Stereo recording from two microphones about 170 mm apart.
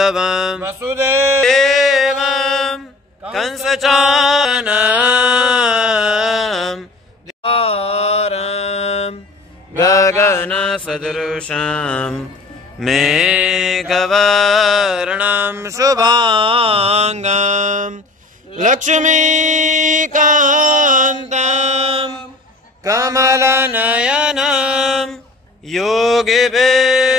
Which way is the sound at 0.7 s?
15° right (ahead or behind).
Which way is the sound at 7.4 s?
35° left (ahead or behind).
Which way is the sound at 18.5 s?
50° right (ahead or behind).